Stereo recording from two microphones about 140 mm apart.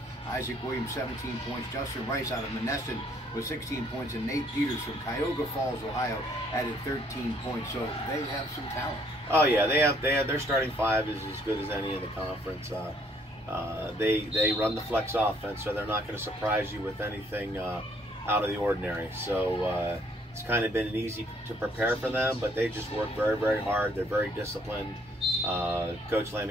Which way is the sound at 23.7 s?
15° right (ahead or behind).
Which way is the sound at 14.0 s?
15° right (ahead or behind).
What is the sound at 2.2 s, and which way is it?
Speech, 25° left (ahead or behind).